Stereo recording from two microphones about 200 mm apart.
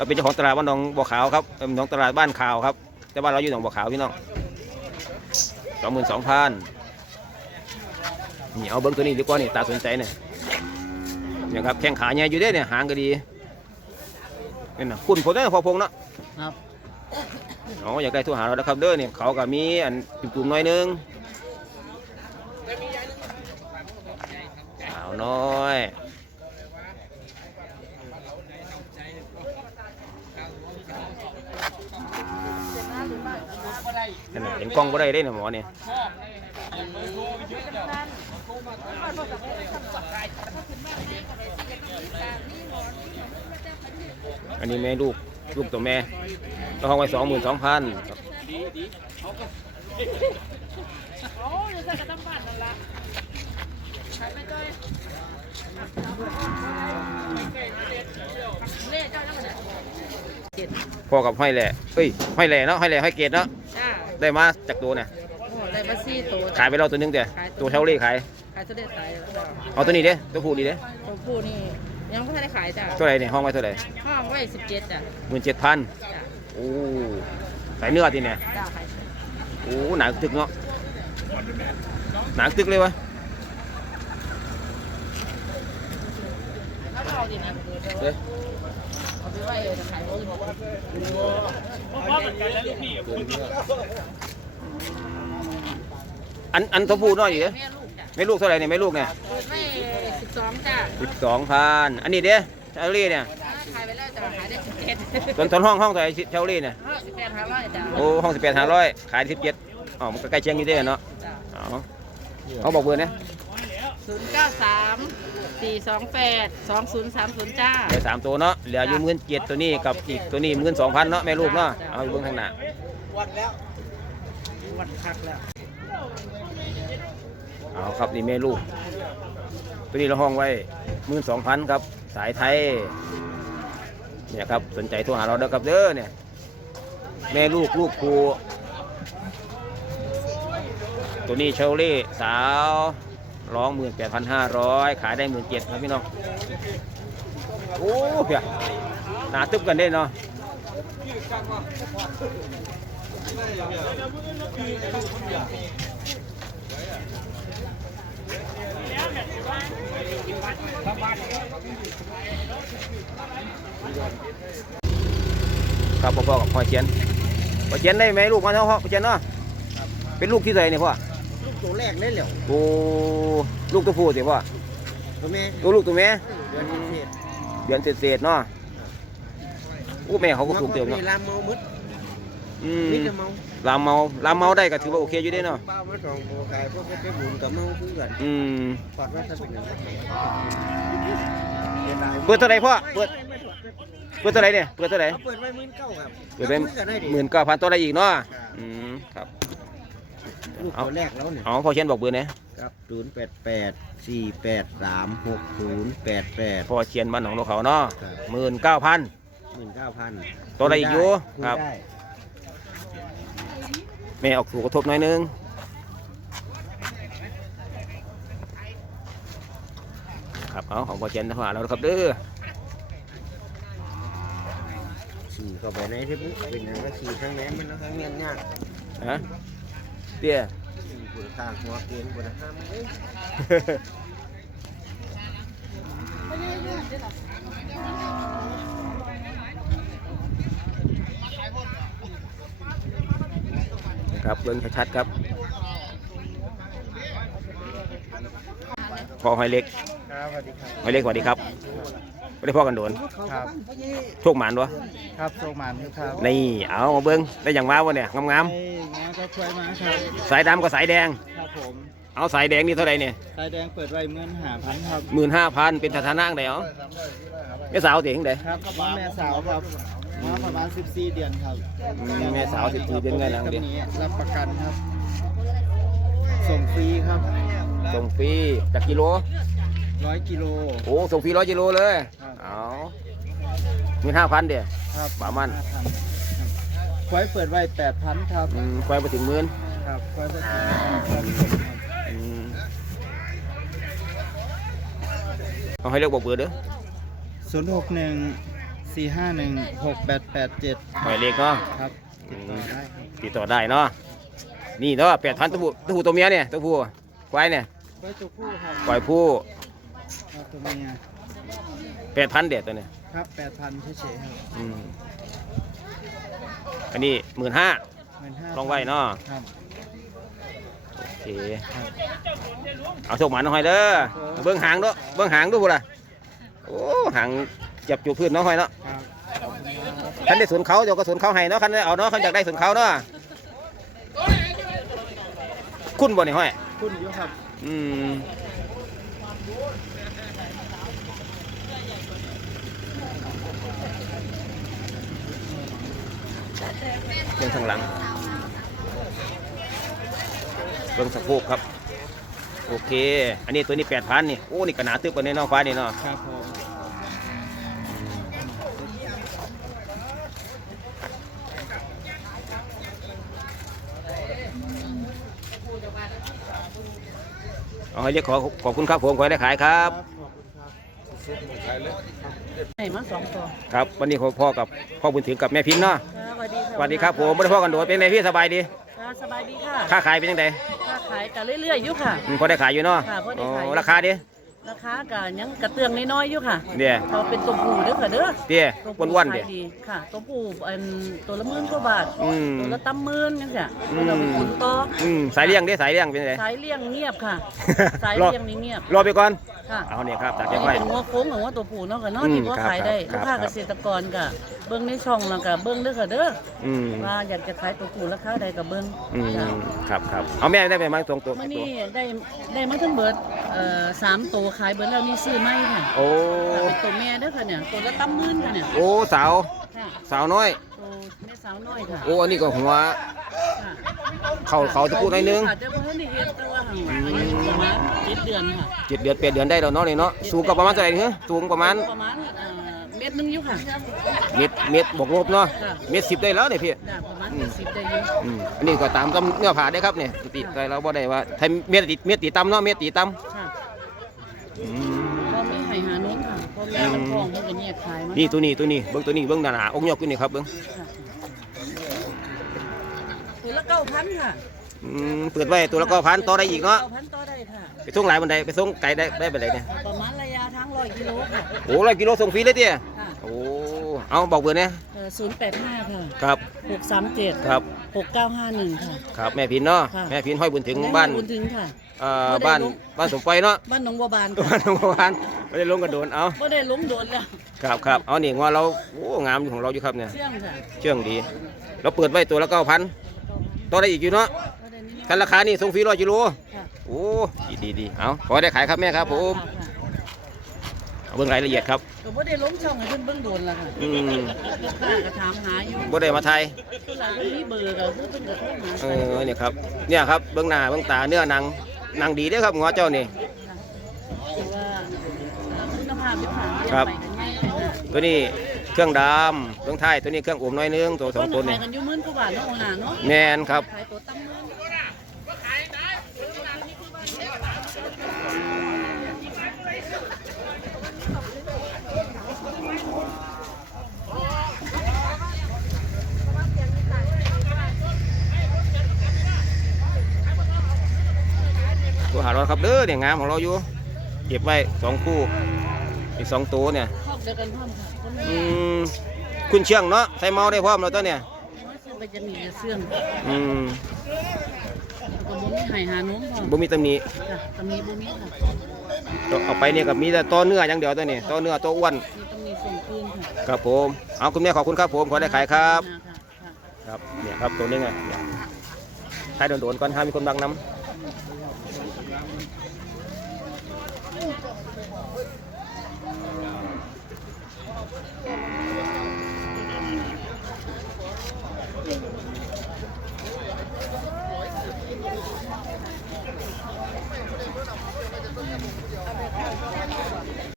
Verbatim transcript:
เป็นเจ้าของตลาดบ้านหนองบัวขาวครับเป็นของตลาดบ้านขาวครับแต่ว่าเราอยู่หนองบัวขาวพี่น้องสองหมื่นสองพันนี่เอาเบิ้งตัวนี้ดีกว่านี่ตาสนใจเนี่ยเนี่ยครับแข้งขาใหญ่อยู่ได้เนี่ยหางก็ดีเป็นนะคุณผมได้พอพงเนาะครับอ๋ออยากได้ทั่วหาเราแล้วครับเด้อเนี่ยเขาก็มีอันตุ่มๆน้อยนึงสาวน้อยเห็นกล้องก็ได้ได้นะหมอเนี่ยอันนี้แม่ลูกลูกตัวแม่ก็ห้องไว้สองหมื่นสองพันพ่อกับห้อยแหล่เอ้ยห้อยแหล่เนาะห้อยแหล่ห้อยเกตเนาะได้มาจากตัวเนี่ยได้มาสี่ตัวขายไปเราตัวนึงเดียวตัวเช่าเล่ขายขายตัวเด็ดขายเอาตัวนี้เด้ตัวผู้ดีเด้ตัวผู้นี่ยังไม่ได้ขายจ้ะเท่าไหร่เนี่ยห้องไว้เท่าไหร่ห้องไว้สิบเจ็ดจ้ะหมื่นเจ็ดพันโอ้ใส่เนื้อทีเนี่ยโอ้หนังตึกเนาะหนังตึกเลยวะเด้เอาไปไว้จะขายรถอันอันตัวผู้น้อยอยู่ไม่ลูกเท่าไหร่เนี่ยไม่ลูกเนี่ยไม่สิบสองจ้ะสิบสองพันอันนี้เด้เชาลี่เนี่ยขายไปแล้วจะขายได้สิบเจ็ดต้นต้นห้องห้องเท่าไหร่เชาลี่เนี่ยห้องสิบแปดห้าร้อยจ้ะโอ้ห้องสิบแปดห้าร้อยขายสิบเจ็ดอ๋อมันใกล้เคียงอยู่ได้เนาะอ๋อเขาบอกเบอร์เนี่ยศูนย์เก้าสามสี่สองแปดสองศูนย์สามศูนย์จ้าได้สามตัวเนาะเหลืออยู่หมื่นเจ็ดตัวนี้กับอีกตัวนี้หมื่นสองพันเนาะแม่ลูกเนาะเอาเบื้องข้างหน้าวันแล้ววันพักแล้วเอาครับนี่แม่ลูกตัวนี้เราห้องไว้หมื่นสองพันครับสายไทยเนี่ยครับสนใจโทรหาเราเด้อครับเด้อเนี่ยแม่ลูกลูกครูตัวนี้เชลลี่สาวร้องหมื่นแปดพันห้าร้อยขายได้หมื่นเจ็ดครับพี่น้องโอ้เพียหนาตึบกันได้เนาะ ครับพ่อกับพ่อเชียนพ่อเชียนได้ไหมลูกมาเท่าพ่อเชียนเนาะเป็นลูกที่ไหนเนี่ยพ่อลูกตัวแรกได้เหรอโอ้ลูกตัวผู้สิพ่อตัวแม่ตัวลูกตัวแม่เดือนเศษเดือนเศษเนาะโอ้แม่เขาก็ถูกเติมเนาะลามเมามืดอืมลามเมาลามเมาได้ก็ถือว่าโอเคอยู่ได้เนาะป้ามาสองโบกายพวกแค่หมุนกับเมาคือกันอืมปอดว่าถ้าเป็นเปิดเท่าไรพ่อเปิดเปิดเท่าไรเนี่ยเปิดเท่าไรเปิดไว้หมื่นเก้าครับเปิดไว้หมื่นเก้าพันตัวอะไรอีกเนาะอืมครับเอาแรกแล้วเนี่ยอ๋อพอเช่นบอกเบอร์เนี่ยครับศูนย์แปดแปดสี่แปดสามหกศูนย์แปดแปดพอเชียนบ้านของเราเขาเนาะหมื่นเก้าพันหมื่นเก้าพันตัวอะไรอีกอยู่ครับแม่ออกถูกกระทบหน่อยนึงครับเอาของพอเชียนทหารเราครับเด้อขี่เข้าไปในที่ปุ๊บเป็นอย่างก็ขี่ทั้งแหนมันแล้วทั้งเงี้ยยากฮะเตี้ยขี่ปวดข้างหัวเกลียนปวดข้างเลยครับเบิ้งชัดๆครับพ่อหอยเล็กหอยเล็กสวัสดีครับไม่ได้พ่อกันโดนครับโชคหมานด้วยครับโชคหมานครับนี่เอามาเบิ้งได้อย่างว้าวเนี่ยงามๆสายดำกับสายแดงครับผมเอาสายแดงนี่เท่าไรเนี่ยสายแดงเปิดไว้หมื่นห้าพันครับหมื่นห้าพันเป็นฐานะไหนอ๋อแม่สาวเสียงไหนครับแม่สาวครับประมาณสิบสี่เดือนครับแม่สาวสิบสี่เดือนไงล่ะนี้รับประกันครับส่งฟรีครับส่งฟรีจากกิโลร้อยกิโลโอ้ส่งฟรีร้อยกิโลเลยเอาหมื่นห้าพันเดียวครับประมาณควายเปิดไว้แปดพันครับควายไปถึงหมื่นครับควายไปถึงเอาให้เลือกบอกเบอร์เด้อศูนย์หกหนึ่งสี่ห้าหนึ่งหกแปดแปดเจ็ดหอยเล็กเนาะครับติดต่อได้เนาะนี่เนาะแปดพันตัวผู้ตัวผู้ตัวเมียเนี่ยตัวผู้ควายเนี่ยควายตัวผู้ครับควายผู้ ตัวเมียแปดพันเด็ดตัวเนี้ยครับแปดพันเฉยๆครับอืมอันนี้หมื่นห้าลองไว้เนาะครับโอเคเอาส่งหมาหน่อยเด้อเบื้องหางด้วยเบื้องหางด้วยพูดละโอ้หางจับจูพื้นน้องหอยเนาะคันได้สวนเขาเดี๋ยวก็สวนเขาให้เนาะคันได้เอาเนาะคันอยากได้สวนเขาเนาะคุ้นบ่เนี่ยห้อยคุ้นเยอะครับอืมเบื้องทางหลังเบื้องสะโพกครับโอเคอันนี้ตัวนี้แปดพันนี่โอ้นี่กระหนาตึ๊บกว่าในน้องฟ้านี่เนาะครับผมเอาให้เรียกขอขอบคุณครับผมขอได้ขายครับไหนมาสองตัวครับวันนี้พ่อกับพ่อบุญถึงกับแม่พินเนาะสวัสดีครับผมไม่ได้พ่อกันโดดเป็นไงพี่สบายดีสบายดีค่ะค่าขายเป็นยังไงค่าขายกันเรื่อยๆอยู่ค่ะพอได้ขายอยู่เนาะราคาดิราคากันยังกระเตื้องน้อยๆอยู่ค่ะเดี๋ยวเขาเป็นตัวผู้เด้อค่ะเด้อเดี๋ยวอ้วนๆเดี๋ยวค่ะตัวผู้อันตัวละหมื่นกว่าบาทตัวละตั้มหมื่นยังไงเราเป็นคนต่อสายเลี้ยงดิสายเลี้ยงเป็นไงสายเลี้ยงเงียบค่ะสายเลี้ยงนี่เงียบรอไปก่อนเอาเนี่ยครับจากแก้ไขเป็นหัวโค้งของว่าตัวผู้เนาะค่ะเนาะที่ว่าขายได้ลูกค้าเกษตรกรกับเบิ้งในช่องแล้วกับเบิ้งเด้อค่ะเด้อว่าอยากจะขายตัวผู้ราคาใดกับเบิ้งครับครับเอาแม่ได้ไปไหมตรงตัวมันนี่ได้ได้มาทั้งเบิร์ดสามตัวขายเบิร์ดแล้วนี่ซื้อไม่ค่ะโอ้เป็นตัวแม่เด้อค่ะเนี่ยตัวละตั้มมื่นค่ะเนี่ยโอ้สาวสาวน้อยตัวแม่สาวน้อยค่ะโอ้อันนี้ก็หัวเขาเขาจะพูดหน่อยนึงจะพูดให้ดีเห็นตัวประมาณเจ็ดเดือนค่ะเจ็ดเดือนแปดเดือนได้แล้วเนาะนี่เนาะสูงกับประมาณเท่าไหร่เนี่ยสูงประมาณประมาณเมตรนึงอยู่ค่ะเมตรเมตรบวกลบเนาะเมตรสิบได้แล้วเนี่ยพี่ประมาณสิบได้อยู่อันนี้ก็ตามตำเนื้อผ่าได้ครับเนี่ยติดใจเราบ่ได้ว่าไทยเมตรติดเมตรตีตำเนาะเมตรตีตำพอมีไห่หานุ่งค่ะพอแม่มันทองมันก็แยกขายมานี่ตัวนี้ตัวนี้เบิ้งตัวนี้เบิ้งหนาๆองค์ยกขึ้นนี่ครับเบิ้งตัวละเก้าพันค่ะเปิดไว้ตัวละเก้าพันต่อได้อีกเนาะเก้าพันต่อได้ค่ะไปส่งหลายบันไดไปส่งไกลได้ได้บันไดเนี่ยประมาณระยะทางร้อยกิโลค่ะโอ้ร้อยกิโลส่งฟรีเลยเตี้ยโอ้เอาบอกเบอร์เนี่ยศูนย์แปดห้าค่ะครับหกสามเจ็ดครับหกเก้าห้าหนึ่งค่ะครับแม่พินเนาะแม่พินห้อยบุญถึงบ้านบุญถึงค่ะบ้านบ้านสมไฟเนาะบ้านหนองบัวบานบ้านหนองบัวบานไม่ได้ลงกระโดดเอาไม่ได้ลงโดดแล้วครับครับเอาหนิว่าเราโอ้งามของเราอยู่ครับเนี่ยเชื่องค่ะเชื่องดีเราเปิดไว้ตัวละเก้าพันต่อได้อีกอยู่เนาะกันราคานี่ส่งฟรีร้อยกิโลโอ้ดีดีเอาขอได้ขายครับแม่ครับผมเบื้องรายละเอียดครับก็บ่ได้ล้มช่องให้เพิ่นเบื้องโดนละค่ะอืมก็ถามหาอยู่บ่ได้มาไทยคือหลังมีเบอร์ก็คือเพิ่นก็โทรหาเออเนี่ยครับเนี่ยครับเบื้องหน้าเบื้องตาเนื้อหนังหนังดีเด้อครับงัวเจ้านี่คือว่าคุณภาพเป็นหางครับตัวนี้เครื่องดำเครื่องไทยตัวนี้เครื่องอุ่มน้อยนึงตัวสองตัวนี่กันอยู่หมื่นกว่าบาทเนาะหนาเนาะแน่นครับขายตัวตั้งหมื่นตัวหาเราครับเด้อเนี่ยงามของเราอยู่เก็บไว้สองคู่อีกสองตัวเนี่ยเดียวกันพร้อมค่ะอืมคุณเชื่องเนาะใส่เมาได้พร้อมเราตัวเนี่ยไปจะมีเสื่อมอืมก็บ่มีไห่หานุ่มพร้อมบ่มีตำหนิจ้ะตำหนิบ่มีค่ะเอาไปเนี่ยกับมีแต่ตัวเนื้ออย่างเดียวตัวนี้ตัวเนื้อตัวอ้วนมีตำหนิส่งคืนค่ะครับผมเอาคุณแม่ขอบคุณครับผมขอได้ขายครับครับเนี่ยครับตัวนี้ไงใช้โดนๆก่อนห้ามมีคนบังน้ำ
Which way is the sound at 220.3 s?
5° right (ahead or behind).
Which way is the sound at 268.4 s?
40° right (ahead or behind).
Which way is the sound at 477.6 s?
5° right (ahead or behind).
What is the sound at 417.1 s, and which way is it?
Speech, 60° right (ahead or behind).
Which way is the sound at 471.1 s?
45° left (ahead or behind).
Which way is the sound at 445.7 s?
45° right (ahead or behind).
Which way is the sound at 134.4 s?
5° right (ahead or behind).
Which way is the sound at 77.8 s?
Centre (ahead or behind).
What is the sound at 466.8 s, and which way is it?
Speech, 40° left (ahead or behind).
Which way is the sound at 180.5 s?
50° left (ahead or behind).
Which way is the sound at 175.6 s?
10° left (ahead or behind).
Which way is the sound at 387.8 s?
10° left (ahead or behind).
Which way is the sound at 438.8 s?
10° right (ahead or behind).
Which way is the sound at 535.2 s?
55° right (ahead or behind).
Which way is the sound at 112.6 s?
15° right (ahead or behind).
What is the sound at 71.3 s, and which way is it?
Speech, 40° left (ahead or behind).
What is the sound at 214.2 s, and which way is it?
Speech, 10° right (ahead or behind).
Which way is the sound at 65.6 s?
50° left (ahead or behind).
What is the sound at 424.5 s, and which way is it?
Speech, 10° right (ahead or behind).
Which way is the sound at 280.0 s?
55° right (ahead or behind).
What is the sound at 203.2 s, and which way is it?
Speech, 55° left (ahead or behind).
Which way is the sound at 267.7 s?
10° right (ahead or behind).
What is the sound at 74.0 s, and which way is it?
Speech, 55° left (ahead or behind).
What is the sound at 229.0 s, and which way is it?
Speech, centre (ahead or behind).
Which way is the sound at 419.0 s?
10° right (ahead or behind).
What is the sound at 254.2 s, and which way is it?
Speech, 5° right (ahead or behind).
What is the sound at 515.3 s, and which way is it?
Vehicle, 50° right (ahead or behind).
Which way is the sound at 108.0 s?
Centre (ahead or behind).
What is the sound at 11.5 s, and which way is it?
Speech, centre (ahead or behind).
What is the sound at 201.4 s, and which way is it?
Speech, 5° right (ahead or behind).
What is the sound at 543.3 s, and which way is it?
Speech, 10° right (ahead or behind).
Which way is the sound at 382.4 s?
5° right (ahead or behind).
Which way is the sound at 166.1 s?
5° left (ahead or behind).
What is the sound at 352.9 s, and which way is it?
Speech, centre (ahead or behind).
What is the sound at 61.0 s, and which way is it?
Speech, centre (ahead or behind).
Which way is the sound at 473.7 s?
40° left (ahead or behind).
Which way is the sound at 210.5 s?
5° right (ahead or behind).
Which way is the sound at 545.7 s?
55° right (ahead or behind).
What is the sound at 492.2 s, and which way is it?
Speech, 50° right (ahead or behind).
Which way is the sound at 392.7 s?
10° left (ahead or behind).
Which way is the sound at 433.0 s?
45° right (ahead or behind).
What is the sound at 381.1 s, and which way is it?
Speech, 5° left (ahead or behind).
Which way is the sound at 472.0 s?
5° right (ahead or behind).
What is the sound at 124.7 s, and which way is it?
Speech, 50° right (ahead or behind).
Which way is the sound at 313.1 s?
55° right (ahead or behind).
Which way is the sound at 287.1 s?
40° right (ahead or behind).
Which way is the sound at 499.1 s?
Centre (ahead or behind).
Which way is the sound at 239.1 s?
50° right (ahead or behind).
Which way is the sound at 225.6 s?
60° left (ahead or behind).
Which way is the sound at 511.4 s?
35° right (ahead or behind).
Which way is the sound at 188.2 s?
Centre (ahead or behind).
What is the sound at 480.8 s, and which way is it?
Speech, centre (ahead or behind).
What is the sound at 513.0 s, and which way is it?
Speech, centre (ahead or behind).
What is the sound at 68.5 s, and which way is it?
Speech, 50° left (ahead or behind).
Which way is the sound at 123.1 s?
45° left (ahead or behind).